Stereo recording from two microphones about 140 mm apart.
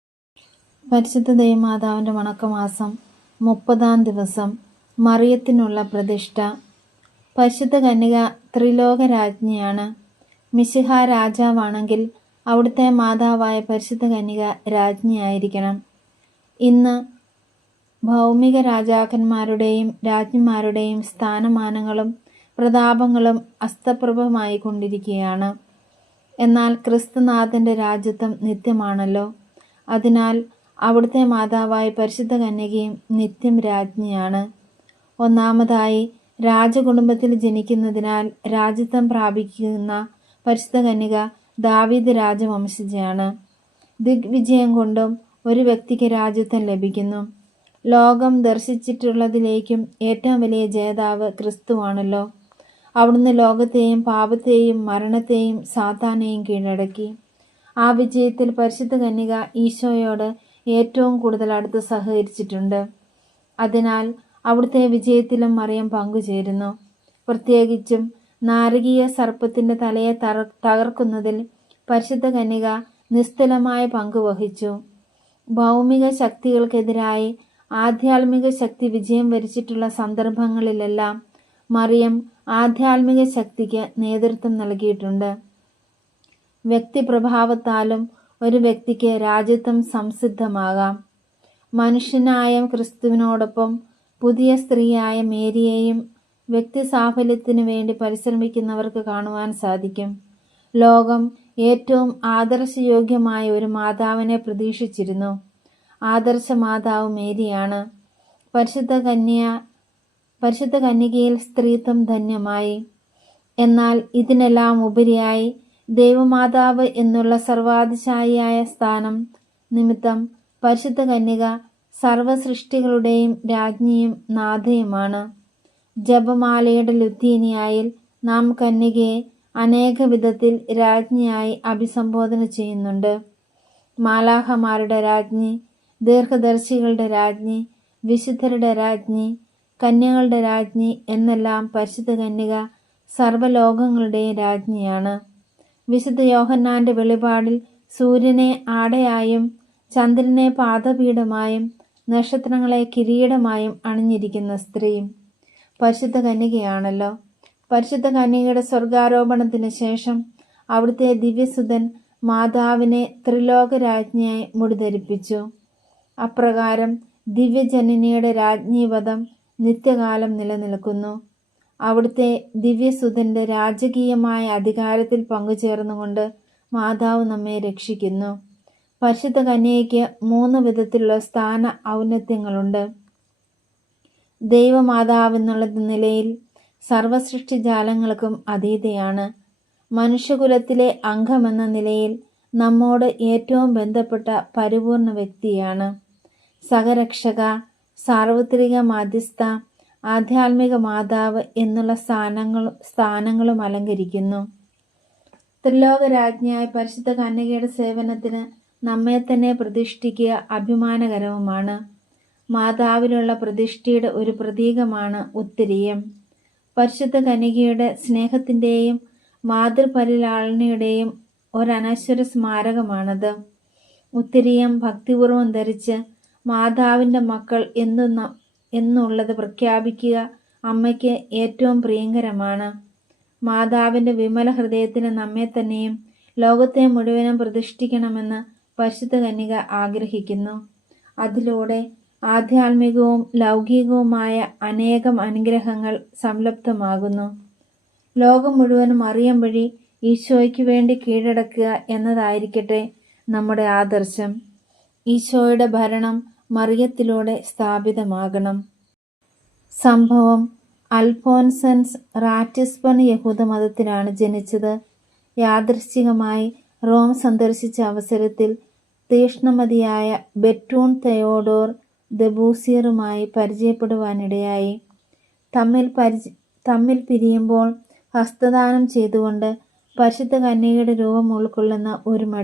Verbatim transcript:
പരിശുദ്ധ ദൈവമാതാവിൻ്റെ വണക്കമാസം മുപ്പതാം ദിവസം മറിയത്തിനുള്ള പ്രതിഷ്ഠ. പരിശുദ്ധ കന്യക ത്രിലോകരാജ്ഞിയാണ്. മിശിഹ രാജാവാണെങ്കിൽ അവിടുത്തെ മാതാവായ പരിശുദ്ധ കന്യക രാജ്ഞിയായിരിക്കണം. ഇന്ന് ഭൗമിക രാജാക്കന്മാരുടെയും രാജ്ഞിമാരുടെയും സ്ഥാനമാനങ്ങളും പ്രതാപങ്ങളും അസ്തപ്രഭമായി കൊണ്ടിരിക്കുകയാണ്. എന്നാൽ ക്രിസ്തുനാഥൻ്റെ രാജ്യത്വം നിത്യമാണല്ലോ. അതിനാൽ അവിടുത്തെ മാതാവായ പരിശുദ്ധ കന്യകയും നിത്യം രാജ്ഞിയാണ്. ഒന്നാമതായി രാജകുടുംബത്തിൽ ജനിക്കുന്നതിനാൽ രാജ്യത്വം പ്രാപിക്കുന്ന പരിശുദ്ധ കന്യക ദാവീദ് രാജവംശജയാണ്. ദിഗ്വിജയം കൊണ്ടും ഒരു വ്യക്തിക്ക് രാജ്യത്വം ലഭിക്കുന്നു. ലോകം ദർശിച്ചിട്ടുള്ളതിലേക്കും ഏറ്റവും വലിയ ജേതാവ് ക്രിസ്തുവാണല്ലോ. അവിടുന്ന് ലോകത്തെയും പാപത്തെയും മരണത്തെയും സാത്താനെയും കീഴടക്കി. ആ വിജയത്തിൽ പരിശുദ്ധ കന്യക ഈശോയോട് ഏറ്റവും കൂടുതൽ അടുത്ത് സഹകരിച്ചിട്ടുണ്ട്. അതിനാൽ അവിടുത്തെ വിജയത്തിലും മറിയം പങ്കുചേരുന്നു. പ്രത്യേകിച്ചും നാരകീയ സർപ്പത്തിൻ്റെ തലയെ തറ തകർക്കുന്നതിൽ പരിശുദ്ധ കന്യക നിസ്തുലമായ പങ്ക് വഹിച്ചു. ഭൗമിക ശക്തികൾക്കെതിരായി ആധ്യാത്മിക ശക്തി വിജയം വരിച്ചിട്ടുള്ള സന്ദർഭങ്ങളിലെല്ലാം മറിയം ആധ്യാത്മിക ശക്തിക്ക് നേതൃത്വം നൽകിയിട്ടുണ്ട്. വ്യക്തിപ്രഭാവത്താലും ഒരു വ്യക്തിക്ക് രാജ്യത്വം സംസിദ്ധമാകാം. മനുഷ്യനായ ക്രിസ്തുവിനോടൊപ്പം പുതിയ സ്ത്രീയായ മേരിയെയും വ്യക്തി സാഫല്യത്തിനു വേണ്ടി പരിശ്രമിക്കുന്നവർക്ക് കാണുവാൻ സാധിക്കും. ലോകം ഏറ്റവും ആദർശയോഗ്യമായ ഒരു മാതാവിനെ പ്രതീക്ഷിച്ചിരുന്നു. ആദർശ മാതാവ് മേരിയാണ്. പരിശുദ്ധ കന്യ പരിശുദ്ധ കന്യകയിൽ സ്ത്രീത്വം ധന്യമായി. എന്നാൽ ഇതിനെല്ലാം ഉപരിയായി ദൈവമാതാവ് എന്നുള്ള സർവാതിശായിയായ സ്ഥാനം നിമിത്തം പരിശുദ്ധ കന്യക സർവസൃഷ്ടികളുടെയും രാജ്ഞിയും നാഥയുമാണ്. ജപമാലയുടെ ലുത്തീനിയായിൽ നാം കന്യകയെ അനേക വിധത്തിൽ രാജ്ഞിയായി അഭിസംബോധന ചെയ്യുന്നുണ്ട്. മാലാഖമാരുടെ രാജ്ഞി, ദീർഘദർശികളുടെ രാജ്ഞി, വിശുദ്ധരുടെ രാജ്ഞി, കന്യകളുടെ രാജ്ഞി എന്നെല്ലാം പരിശുദ്ധ കന്യക സർവ്വലോകങ്ങളുടെയും രാജ്ഞിയാണ്. വിശുദ്ധ യോഹന്നാന്റെ വെളിപാടിൽ സൂര്യനെ ആടയായും ചന്ദ്രനെ പാദപീഠമായും നക്ഷത്രങ്ങളെ കിരീടമായും അണിഞ്ഞിരിക്കുന്ന സ്ത്രീ പരിശുദ്ധ കന്യകയാണല്ലോ. പരിശുദ്ധ കന്യകയുടെ സ്വർഗാരോപണത്തിന് ശേഷം അവിടുത്തെ ദിവ്യസുതൻ മാതാവിനെ ത്രിലോകരാജ്ഞിയായി മുടിധരിപ്പിച്ചു. അപ്രകാരം ദിവ്യജനനിയുടെ രാജ്ഞീവധം നിത്യകാലം നിലനിൽക്കുന്നു. അവിടുത്തെ ദിവ്യസുതന്റെ രാജകീയമായ അധികാരത്തിൽ പങ്കുചേർന്നുകൊണ്ട് മാതാവ് നമ്മെ രക്ഷിക്കുന്നു. പരിശുദ്ധ കന്യകയ്ക്ക് മൂന്ന് വിധത്തിലുള്ള സ്ഥാന ഔന്നത്യങ്ങളുണ്ട്. ദൈവമാതാവെന്നുള്ള നിലയിൽ സർവസൃഷ്ടിജാലങ്ങൾക്കും അതീതയാണ്. മനുഷ്യകുലത്തിലെ അംഗമെന്ന നിലയിൽ നമ്മോട് ഏറ്റവും ബന്ധപ്പെട്ട പരിപൂർണ വ്യക്തിയാണ്. സഹരക്ഷക, സാർവത്രിക മാധ്യസ്ഥ, ആധ്യാത്മിക മാതാവ് എന്നുള്ള സ്ഥാനങ്ങൾ സ്ഥാനങ്ങളും അലങ്കരിക്കുന്നു. ത്രിലോകരാജ്ഞിയായ പരിശുദ്ധ കന്യകയുടെ സേവനത്തിന് നമ്മെ തന്നെ പ്രതിഷ്ഠിക്കുക അഭിമാനകരവുമാണ്. മാതാവിലുള്ള പ്രതിഷ്ഠയുടെ ഒരു പ്രതീകമാണ് ഉത്തരീയം. പരിശുദ്ധ കന്യകയുടെ സ്നേഹത്തിൻ്റെയും മാതൃപരിലാളനയുടെയും ഒരനശ്വര സ്മാരകമാണത്. ഉത്തരീയം ഭക്തിപൂർവം ധരിച്ച് മാതാവിൻ്റെ മക്കൾ എന്നു എന്നുള്ളത് പ്രഖ്യാപിക്കുക അമ്മയ്ക്ക് ഏറ്റവും പ്രിയങ്കരമാണ്. മാതാവിൻ്റെ വിമല ഹൃദയത്തിന് നമ്മെ തന്നെയും ലോകത്തെ മുഴുവനും പ്രതിഷ്ഠിക്കണമെന്ന് പരിശുദ്ധ കന്യക ആഗ്രഹിക്കുന്നു. അതിലൂടെ ആധ്യാത്മികവും ലൗകികവുമായ അനേകം അനുഗ്രഹങ്ങൾ സംലപ്തമാകുന്നു. ലോകം മുഴുവനും മറിയം വഴി ഈശോയ്ക്ക് വേണ്ടി കീഴടക്കുക എന്നതായിരിക്കട്ടെ നമ്മുടെ ആദർശം. ഈശോയുടെ ഭരണം മറിയത്തിലൂടെ സ്ഥാപിതമാകണം. സംഭവം: അൽഫോൻസൻസ് റാറ്റിസ്ബൺ യഹൂദ മതത്തിലാണ് ജനിച്ചത്. യാദൃശ്ചികമായി റോം സന്ദർശിച്ച അവസരത്തിൽ തീഷ്ണമതിയായ ബെറ്റൂൺ തെയോഡോർ ദബൂസിയറുമായി പരിചയപ്പെടുവാനിടയായി. തമ്മിൽ പരിച തമ്മിൽ പിരിയുമ്പോൾ ഹസ്തദാനം ചെയ്തുകൊണ്ട് പരിശുദ്ധ കന്യകയുടെ രൂപം ഉൾക്കൊള്ളുന്ന ഒരു മടി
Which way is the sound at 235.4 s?
55° right (ahead or behind).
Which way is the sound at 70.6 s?
35° right (ahead or behind).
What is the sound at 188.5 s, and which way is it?
Speech, 40° right (ahead or behind).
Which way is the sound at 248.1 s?
60° right (ahead or behind).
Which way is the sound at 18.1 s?
40° right (ahead or behind).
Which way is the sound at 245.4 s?
50° right (ahead or behind).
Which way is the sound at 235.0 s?
55° right (ahead or behind).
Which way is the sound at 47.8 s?
35° right (ahead or behind).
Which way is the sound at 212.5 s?
50° right (ahead or behind).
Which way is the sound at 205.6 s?
65° right (ahead or behind).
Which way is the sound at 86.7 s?
35° right (ahead or behind).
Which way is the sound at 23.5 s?
40° right (ahead or behind).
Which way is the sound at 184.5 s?
35° right (ahead or behind).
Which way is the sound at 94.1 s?
35° right (ahead or behind).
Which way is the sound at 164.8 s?
35° right (ahead or behind).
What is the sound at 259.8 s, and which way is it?
A woman's voice, 20° right (ahead or behind).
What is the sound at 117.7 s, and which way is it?
Speech, 35° right (ahead or behind).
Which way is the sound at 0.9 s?
30° right (ahead or behind).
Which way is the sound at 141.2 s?
35° right (ahead or behind).